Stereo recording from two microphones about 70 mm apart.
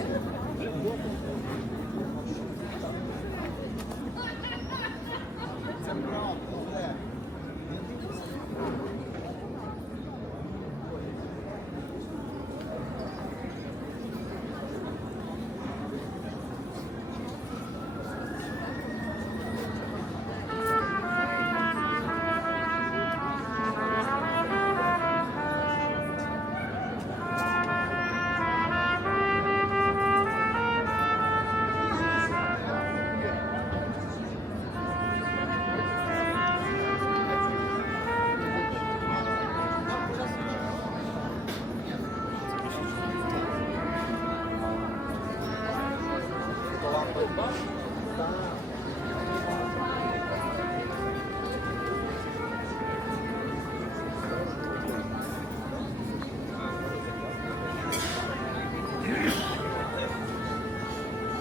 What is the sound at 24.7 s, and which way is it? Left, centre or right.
Music, left.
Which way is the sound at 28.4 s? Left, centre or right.
Centre.